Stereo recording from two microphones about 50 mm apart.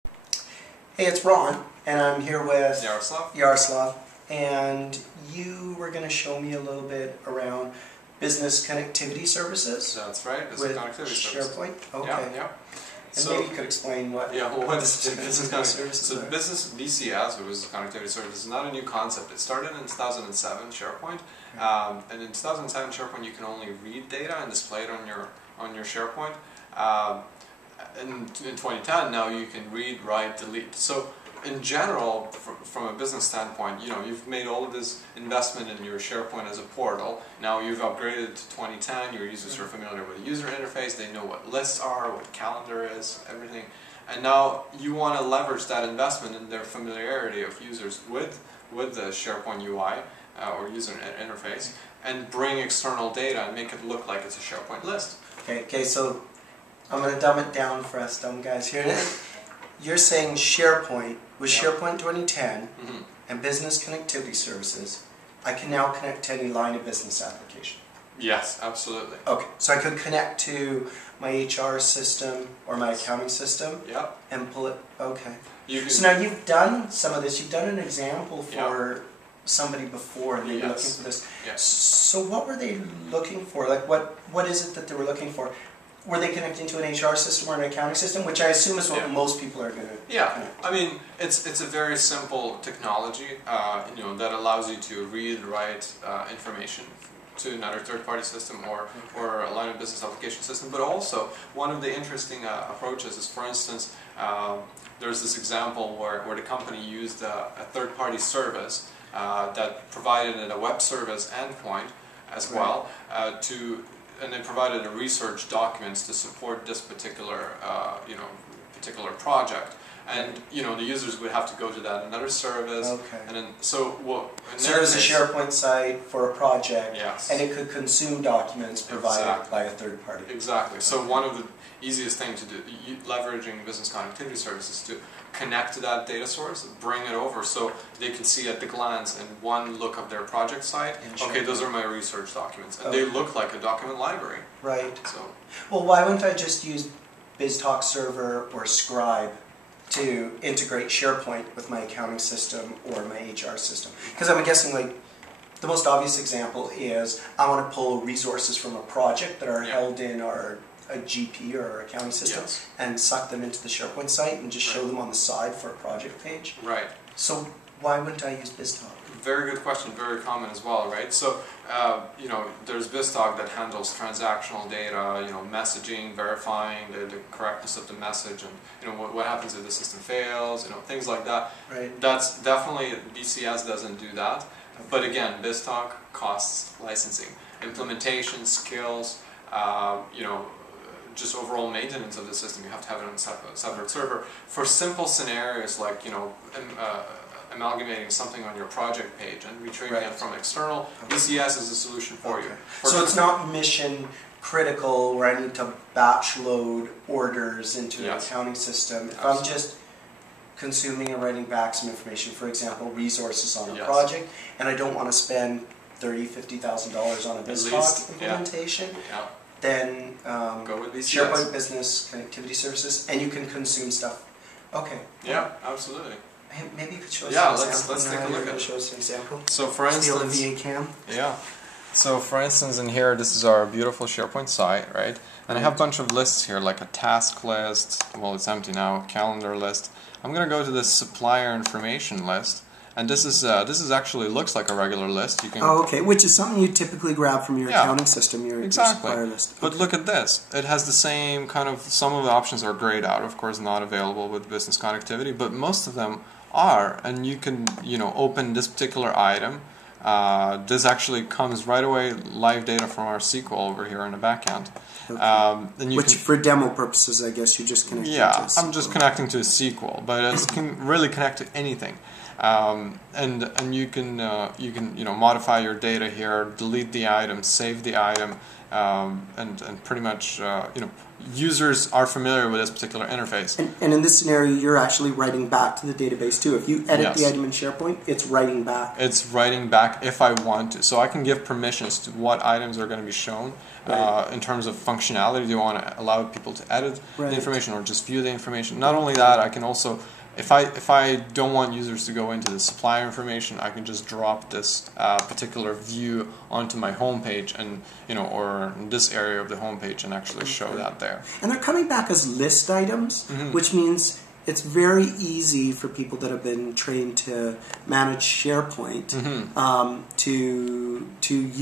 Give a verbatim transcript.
Hey, it's Ron, and I'm here with Yaroslav. Yaroslav, and you were going to show me a little bit around business connectivity services. That's right, business connectivity services. SharePoint? Okay. Yeah, yeah. And so, maybe you could explain what, yeah, well, what is business connectivity services So are. Business B C S, or business connectivity services, is not a new concept. It started in two thousand seven, SharePoint, um, and in two thousand seven, SharePoint, you can only read data and display it on your on your SharePoint. Um, in, in twenty ten, now you can read, write, delete. So in general, from, from a business standpoint, you know, you've made all of this investment in your SharePoint as a portal. Now you've upgraded to twenty ten, your users are familiar with the user interface, they know what lists are, what calendar is, everything. And now you want to leverage that investment in their familiarity of users with, with the SharePoint U I uh, or user interface and bring external data and make it look like it's a SharePoint list. Okay, okay, so I'm going to dumb it down for us dumb guys here. You're saying SharePoint, with yep. SharePoint twenty ten mm-hmm. and business connectivity services, I can now connect to any line of business application? Yes, absolutely. Okay, so I could connect to my H R system or my accounting system yep. and pull it, okay. You so now you've done some of this, you've done an example for yep. somebody before, they were yes. looking for this. Yes. So what were they looking for? Like what, what is it that they were looking for? Were they connecting to an H R system or an accounting system, which I assume is what yeah. most people are going to Yeah, connect to. I mean, it's it's a very simple technology, uh, you know, that allows you to read, write uh, information to another third-party system or okay. or a line of business application system. But also, one of the interesting uh, approaches is, for instance, uh, there's this example where where the company used a, a third-party service uh, that provided a web service endpoint as right. well uh, to. And they provided a research documents to support this particular, uh, you know, particular project. And you know, the users would have to go to that another service. Okay. And then, so what? So there's a SharePoint site for a project, yes. and it could consume documents provided exactly. by a third party. Exactly. So okay. one of the easiest things to do, you, leveraging business connectivity services, to connect to that data source, bring it over, so they can see at the glance in one look of their project site. Okay, those are my research documents, and okay. they look like a document library. Right. So. Well, why wouldn't I just use BizTalk Server or Scribe to integrate SharePoint with my accounting system or my H R system? Because I'm guessing, like, the most obvious example is I want to pull resources from a project that are yeah. held in our a G P or our accounting system yes. and suck them into the SharePoint site and just right. show them on the side for a project page. Right. So why wouldn't I use BizTalk? Very good question, very common as well, right? So, uh, you know, there's BizTalk that handles transactional data, you know, messaging, verifying the, the correctness of the message and you know, what, what happens if the system fails, you know, things like that. Right. That's definitely, B C S doesn't do that. But again, BizTalk costs licensing, implementation, skills, uh, you know, just overall maintenance of the system. You have to have it on a separate server. For simple scenarios like, you know, uh, amalgamating something on your project page and retrieving right. it from external, okay. B C S is a solution for okay. you. For so it's not mission critical where I need to batch load orders into yes. an accounting system. If Absolutely. I'm just consuming and writing back some information, for example, resources on a yes. project, and I don't want to spend thirty thousand, fifty thousand dollars on a BizTalk implementation, yeah. Yeah. then um, go with B C S. SharePoint Business Connectivity Services, and you can consume stuff. Okay. Yeah, absolutely. Maybe you could show us yeah, an let's, example. Let's take a look at it. Show us an example. So for instance, the V A cam. Yeah. So for instance, in here, this is our beautiful SharePoint site, right? And I have a bunch of lists here, like a task list. Well, it's empty now. Calendar list. I'm going to go to this supplier information list, and this is uh, this is actually looks like a regular list. You can. Oh, okay. Which is something you typically grab from your yeah, accounting system, your, exactly. your supplier list. But okay. look at this. It has the same kind of. Some of the options are grayed out, of course, not available with business connectivity, but most of them are, and you can you know open this particular item. Uh, this actually comes right away, live data from our S Q L over here in the backend. Okay. Um, and you Which, can, for demo purposes, I guess you're just connecting yeah, to a S Q L. I'm just connecting to a S Q L, but it can really connect to anything. Um, and and you can uh, you can you know modify your data here, delete the item, save the item, um, and and pretty much uh, you know users are familiar with this particular interface. And, and in this scenario, you're actually writing back to the database too. If you edit yes. the item in SharePoint, it's writing back. It's writing back if I want to. So I can give permissions to what items are going to be shown right. uh, in terms of functionality. Do I want to allow people to edit right. the information or just view the information? Not only that, I can also, if I if I don't want users to go into the supplier information, I can just drop this uh, particular view onto my home page, and you know, or this area of the home page, and actually show that there. And they're coming back as list items, mm-hmm. which means it's very easy for people that have been trained to manage SharePoint mm-hmm. um, to to use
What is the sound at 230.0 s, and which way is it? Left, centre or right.
Speech, centre.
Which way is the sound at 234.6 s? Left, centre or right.
Left.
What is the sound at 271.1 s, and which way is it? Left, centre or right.
Speech, left.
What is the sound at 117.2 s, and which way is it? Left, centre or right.
Speech, centre.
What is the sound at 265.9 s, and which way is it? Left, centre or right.
Speech, left.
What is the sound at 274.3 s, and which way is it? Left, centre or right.
Speech, left.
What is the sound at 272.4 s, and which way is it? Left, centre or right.
Speech, left.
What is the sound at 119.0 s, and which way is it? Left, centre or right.
Speech, centre.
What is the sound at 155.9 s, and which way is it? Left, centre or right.
Speech, centre.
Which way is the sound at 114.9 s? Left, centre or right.
Centre.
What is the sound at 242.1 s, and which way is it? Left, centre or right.
Speech, left.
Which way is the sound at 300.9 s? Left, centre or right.
Left.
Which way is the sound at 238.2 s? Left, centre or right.
Left.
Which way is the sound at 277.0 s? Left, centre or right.
Left.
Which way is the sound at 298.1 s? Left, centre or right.
Left.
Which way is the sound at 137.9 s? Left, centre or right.
Centre.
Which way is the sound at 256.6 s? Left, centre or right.
Centre.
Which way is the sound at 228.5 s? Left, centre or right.
Centre.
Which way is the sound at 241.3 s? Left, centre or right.
Left.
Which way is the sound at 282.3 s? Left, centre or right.
Left.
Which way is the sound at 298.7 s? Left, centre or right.
Left.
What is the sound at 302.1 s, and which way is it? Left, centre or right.
Speech, left.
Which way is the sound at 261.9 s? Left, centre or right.
Left.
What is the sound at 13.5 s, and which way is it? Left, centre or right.
Speech, centre.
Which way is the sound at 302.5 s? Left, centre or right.
Left.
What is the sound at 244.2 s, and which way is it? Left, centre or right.
Speech, left.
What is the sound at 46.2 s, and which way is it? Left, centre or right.
A man's voice, centre.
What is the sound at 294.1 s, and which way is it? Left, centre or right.
Speech, left.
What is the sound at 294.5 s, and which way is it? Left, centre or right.
Speech, left.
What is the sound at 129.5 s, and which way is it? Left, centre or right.
Speech, centre.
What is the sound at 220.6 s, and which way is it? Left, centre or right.
Speech, centre.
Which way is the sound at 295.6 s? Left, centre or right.
Left.